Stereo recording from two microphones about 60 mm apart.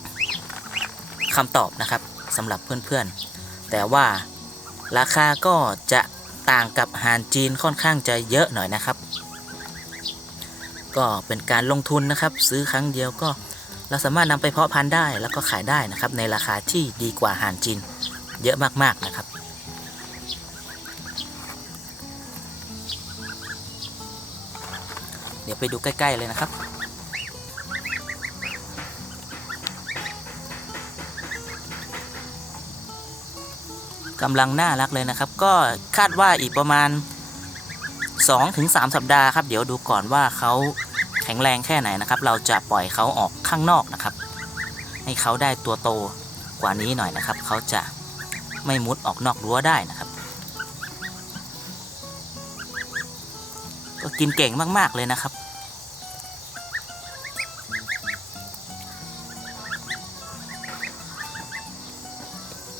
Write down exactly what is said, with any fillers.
คำตอบนะครับสำหรับเพื่อนๆแต่ว่าราคาก็จะต่างกับห่านจีนค่อนข้างจะเยอะหน่อยนะครับก็เป็นการลงทุนนะครับซื้อครั้งเดียวก็เราสามารถนำไปเพาะพันธุ์ได้แล้วก็ขายได้นะครับในราคาที่ดีกว่าห่านจีนเยอะมากๆนะครับเดี๋ยวไปดูใกล้ๆเลยนะครับกำลังน่ารักเลยนะครับก็คาดว่าอีกประมาณ สองถึงสาม สัปดาห์ครับเดี๋ยวดูก่อนว่าเขาแข็งแรงแค่ไหนนะครับเราจะปล่อยเขาออกข้างนอกนะครับให้เขาได้ตัวโตกว่านี้หน่อยนะครับเขาจะไม่มุดออกนอกรั้วได้นะครับก็กินเก่งมากๆเลยนะครับ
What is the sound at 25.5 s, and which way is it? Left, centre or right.
Speech, centre.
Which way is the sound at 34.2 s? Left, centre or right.
Centre.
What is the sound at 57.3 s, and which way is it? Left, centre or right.
Goose, centre.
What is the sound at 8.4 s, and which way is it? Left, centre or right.
Speech, centre.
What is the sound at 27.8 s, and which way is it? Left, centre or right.
Goose, centre.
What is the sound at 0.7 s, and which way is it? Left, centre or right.
Duck, centre.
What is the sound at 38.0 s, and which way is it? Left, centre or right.
Speech, centre.